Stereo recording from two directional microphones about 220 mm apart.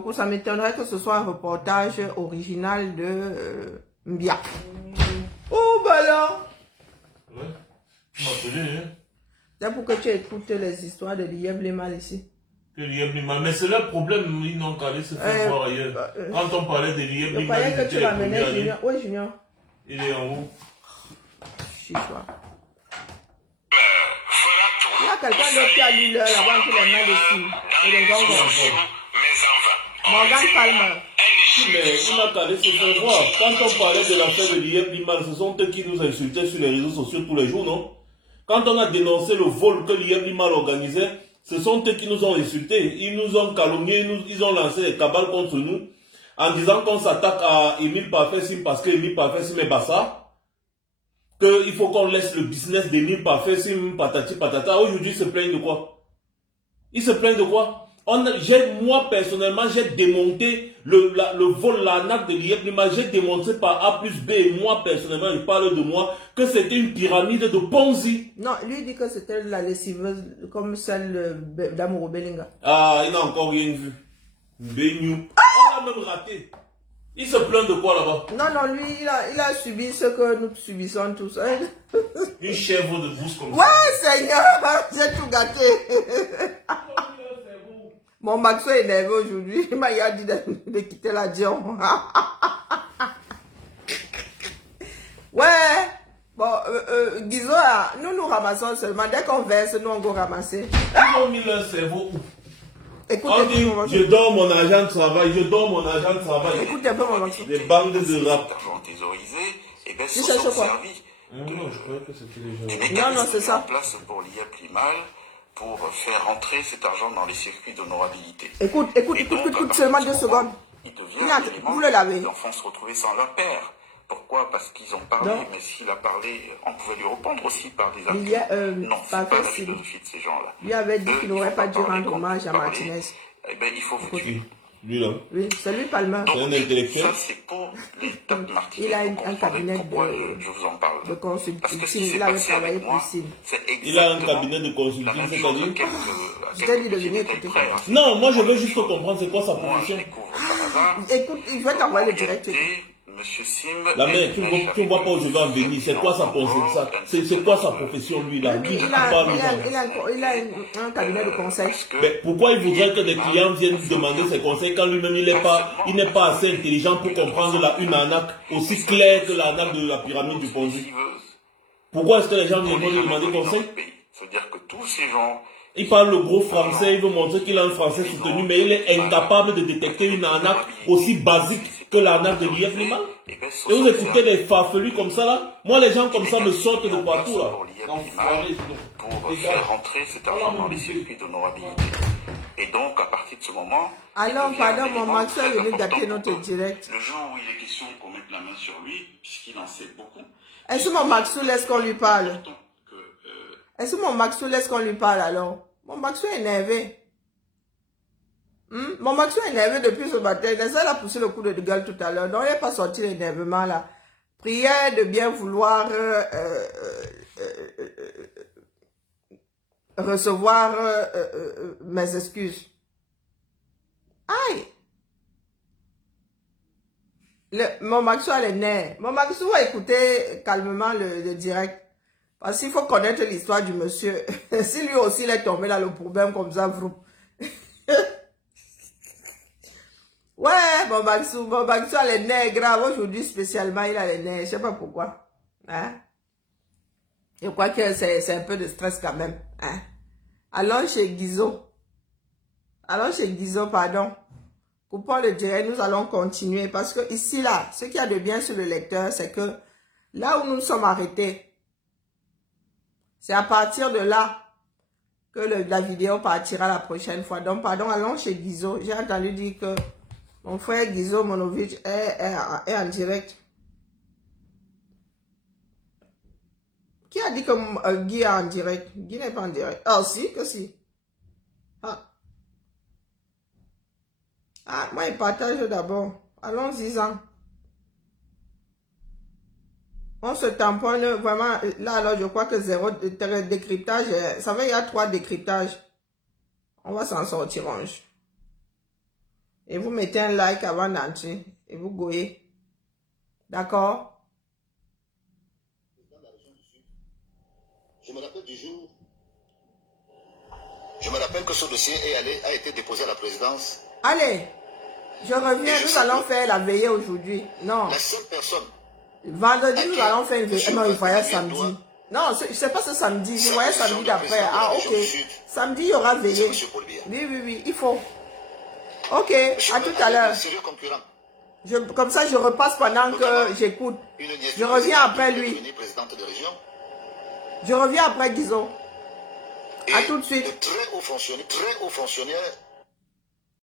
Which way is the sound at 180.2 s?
30° right (ahead or behind).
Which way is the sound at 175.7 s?
25° right (ahead or behind).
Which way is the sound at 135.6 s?
10° left (ahead or behind).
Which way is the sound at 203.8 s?
10° left (ahead or behind).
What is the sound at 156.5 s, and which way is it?
Speech, 30° left (ahead or behind).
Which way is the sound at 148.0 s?
30° right (ahead or behind).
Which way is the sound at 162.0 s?
30° right (ahead or behind).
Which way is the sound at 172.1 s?
25° right (ahead or behind).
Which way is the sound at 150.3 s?
15° left (ahead or behind).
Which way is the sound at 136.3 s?
35° right (ahead or behind).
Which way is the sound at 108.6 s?
30° left (ahead or behind).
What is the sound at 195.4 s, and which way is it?
Speech, 25° left (ahead or behind).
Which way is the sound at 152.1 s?
35° left (ahead or behind).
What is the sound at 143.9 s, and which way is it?
A man's voice, 30° right (ahead or behind).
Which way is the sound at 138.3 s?
35° left (ahead or behind).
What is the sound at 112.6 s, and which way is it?
Speech, 35° left (ahead or behind).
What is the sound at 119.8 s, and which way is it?
Speech, 10° left (ahead or behind).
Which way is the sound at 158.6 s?
30° left (ahead or behind).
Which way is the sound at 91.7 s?
10° left (ahead or behind).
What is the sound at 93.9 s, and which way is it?
Mechanisms, 10° left (ahead or behind).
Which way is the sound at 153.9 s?
25° right (ahead or behind).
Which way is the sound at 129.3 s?
30° left (ahead or behind).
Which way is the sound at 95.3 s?
10° left (ahead or behind).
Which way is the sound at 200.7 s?
10° left (ahead or behind).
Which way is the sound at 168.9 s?
30° right (ahead or behind).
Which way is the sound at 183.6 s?
25° right (ahead or behind).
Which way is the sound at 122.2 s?
25° left (ahead or behind).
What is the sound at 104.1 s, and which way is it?
Speech, 35° right (ahead or behind).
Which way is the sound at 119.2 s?
25° left (ahead or behind).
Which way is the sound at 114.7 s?
35° left (ahead or behind).